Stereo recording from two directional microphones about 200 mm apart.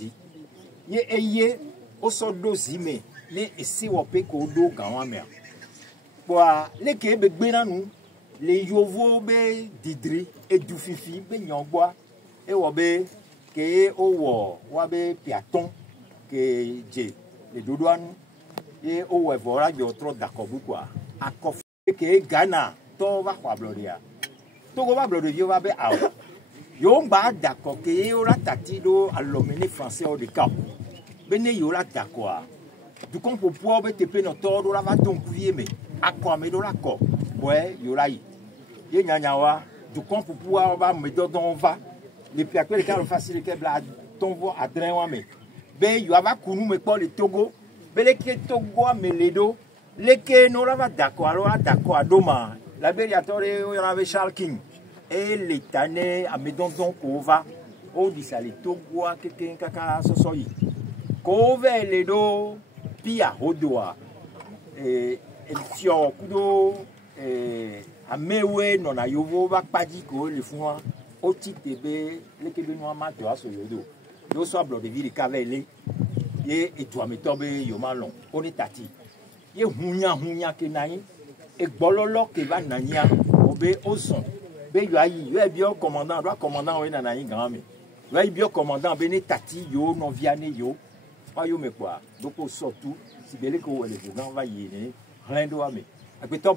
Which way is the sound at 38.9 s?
15° left (ahead or behind).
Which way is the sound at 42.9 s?
15° left (ahead or behind).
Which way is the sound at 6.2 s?
15° left (ahead or behind).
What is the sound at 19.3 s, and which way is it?
Speech, 15° left (ahead or behind).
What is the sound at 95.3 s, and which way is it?
A man's voice, 15° left (ahead or behind).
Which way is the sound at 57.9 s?
15° left (ahead or behind).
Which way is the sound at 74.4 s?
20° left (ahead or behind).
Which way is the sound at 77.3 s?
20° left (ahead or behind).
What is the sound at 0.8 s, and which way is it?
A man's voice, 15° left (ahead or behind).